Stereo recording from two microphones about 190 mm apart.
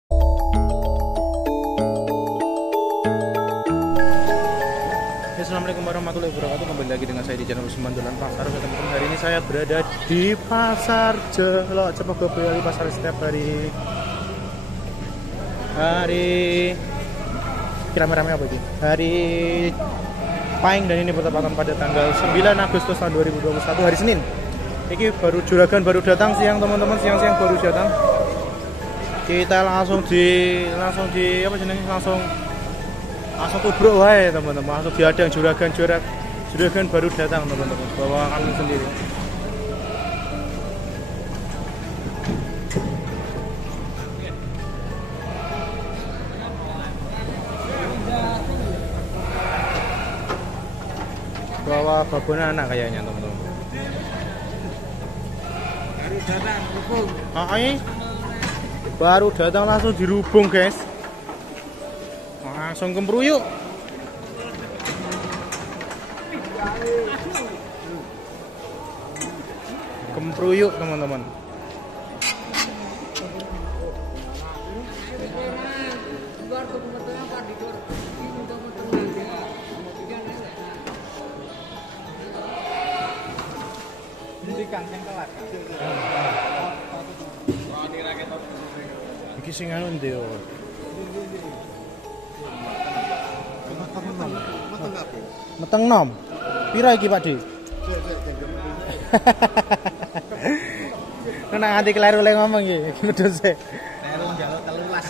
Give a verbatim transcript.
Assalamualaikum warahmatullahi wabarakatuh. Kembali lagi dengan saya di channel Usman Dolan Pasar. Teman-teman, hari ini saya berada di Pasar Jelok Cepego Boyolali, pasar setiap hari. Hari rame-rame apa ini? Hari Pahing, dan ini bertepatan pada tanggal sembilan Agustus tahun dua ribu dua puluh satu, hari Senin. Ini baru juragan baru datang siang, teman-teman, siang-siang baru datang. Kita langsung di langsung di apa jenenge langsung langsung tubruk wae, teman-teman. Langsung diadang juragan jurak juragan baru datang, teman-teman, bawa kami sendiri. Bawa babon anak kayaknya, teman-teman. Baru datang rubung. Ah, ini baru datang langsung dirubung, guys. Langsung kempruyuk. Kempruyuk, teman-teman. Iki sing anu ndi yo. Meteng nom. Pira iki, Pak Di? Nek nganti kleru le ngomong iki, medhose. Kleru njaluk telulas.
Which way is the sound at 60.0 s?
5° left (ahead or behind).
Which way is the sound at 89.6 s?
10° left (ahead or behind).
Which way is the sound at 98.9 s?
25° left (ahead or behind).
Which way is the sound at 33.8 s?
15° left (ahead or behind).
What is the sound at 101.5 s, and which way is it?
A man's voice, 5° left (ahead or behind).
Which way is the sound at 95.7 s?
20° left (ahead or behind).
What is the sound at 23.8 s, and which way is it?
Speech, 15° left (ahead or behind).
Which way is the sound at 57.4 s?
Centre (ahead or behind).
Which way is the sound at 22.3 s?
Centre (ahead or behind).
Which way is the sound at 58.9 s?
20° left (ahead or behind).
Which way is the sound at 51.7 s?
20° left (ahead or behind).